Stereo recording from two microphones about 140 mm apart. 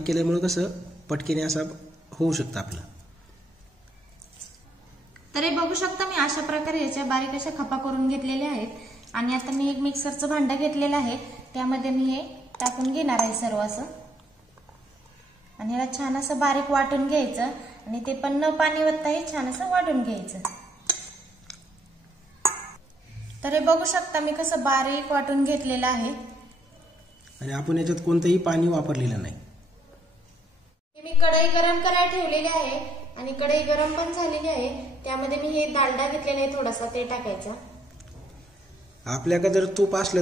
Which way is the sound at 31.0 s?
35° left (ahead or behind).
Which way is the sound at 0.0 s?
Centre (ahead or behind).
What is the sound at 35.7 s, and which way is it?
A woman's voice, 40° left (ahead or behind).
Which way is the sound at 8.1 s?
5° right (ahead or behind).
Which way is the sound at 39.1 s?
Centre (ahead or behind).